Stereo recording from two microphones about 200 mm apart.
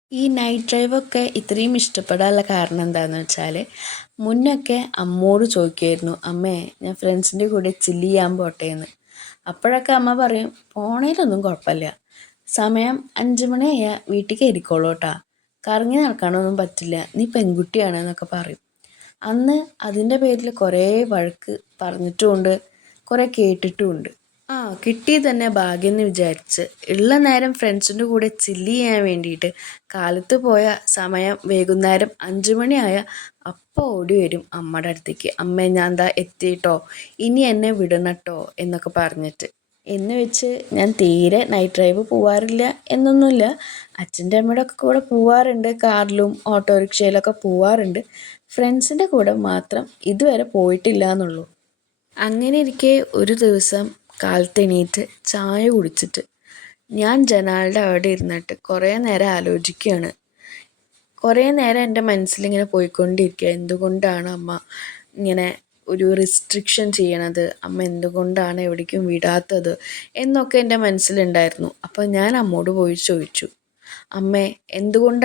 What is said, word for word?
ഈ നൈറ്റ് ഡ്രൈവൊക്കെ ഇത്രയും ഇഷ്ടപ്പെടാനുള്ള കാരണം എന്താണെന്ന് വെച്ചാൽ മുന്നൊക്കെ അമ്മോട് ചോദിക്കുമായിരുന്നു, അമ്മേ ഞാൻ ഫ്രണ്ട്സിൻ്റെ കൂടെ ചില്ല് ചെയ്യാൻ പോട്ടെ എന്ന്. അപ്പോഴൊക്കെ അമ്മ പറയും, പോണേലൊന്നും കുഴപ്പമില്ല, സമയം അഞ്ച് മണിയായാൽ വീട്ടിൽ കയറിക്കോളൂ കേട്ടാ, കറങ്ങി നടക്കാനൊന്നും പറ്റില്ല, നീ പെൺകുട്ടിയാണ് എന്നൊക്കെ പറയും. അന്ന് അതിൻ്റെ പേരിൽ കുറേ വഴക്ക് പറഞ്ഞിട്ടുമുണ്ട്, കുറേ കേട്ടിട്ടുമുണ്ട്. ആ കിട്ടി തന്നെ ഭാഗ്യം എന്ന് വിചാരിച്ച് ഉള്ള നേരം ഫ്രണ്ട്സിൻ്റെ കൂടെ ചില്ല് ചെയ്യാൻ വേണ്ടിയിട്ട് കാലത്ത് പോയ സമയം വൈകുന്നേരം അഞ്ച് മണിയായ അപ്പോൾ ഓടി വരും അമ്മയുടെ അടുത്തേക്ക്. അമ്മേ ഞാൻ എന്താ എത്തിയിട്ടോ, ഇനി എന്നെ വിടണട്ടോ എന്നൊക്കെ പറഞ്ഞിട്ട്. എന്ന് വെച്ച് ഞാൻ തീരെ നൈറ്റ് ഡ്രൈവ് പോവാറില്ല എന്നൊന്നുമില്ല. അച്ഛൻ്റെ അമ്മയുടെ ഒക്കെ കൂടെ പോവാറുണ്ട്, കാറിലും ഓട്ടോറിക്ഷയിലൊക്കെ പോവാറുണ്ട്. ഫ്രണ്ട്സിൻ്റെ കൂടെ മാത്രം ഇതുവരെ പോയിട്ടില്ല എന്നുള്ളൂ. അങ്ങനെ ഇരിക്കെ ഒരു ദിവസം കാലത്തെണീറ്റ് ചായ കുടിച്ചിട്ട് ഞാൻ ജനാളുടെ അവിടെ ഇരുന്നിട്ട് കുറേ നേരം ആലോചിക്കുകയാണ്. കുറേ നേരം എൻ്റെ മനസ്സിലിങ്ങനെ പോയിക്കൊണ്ടിരിക്കുക, എന്തുകൊണ്ടാണ് അമ്മ ഇങ്ങനെ ഒരു റിസ്ട്രിക്ഷൻ ചെയ്യണത്, അമ്മ എന്തുകൊണ്ടാണ് എവിടേക്കും വിടാത്തത് എന്നൊക്കെ എൻ്റെ മനസ്സിലുണ്ടായിരുന്നു. അപ്പോൾ ഞാൻ അമ്മോട് പോയി ചോദിച്ചു, അമ്മേ എന്തുകൊണ്ടാണ്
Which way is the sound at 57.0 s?
45° left (ahead or behind).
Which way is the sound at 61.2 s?
40° left (ahead or behind).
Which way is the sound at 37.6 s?
40° left (ahead or behind).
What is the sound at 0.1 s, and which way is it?
Speech, 35° left (ahead or behind).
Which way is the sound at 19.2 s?
30° left (ahead or behind).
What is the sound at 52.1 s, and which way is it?
Speech, 50° left (ahead or behind).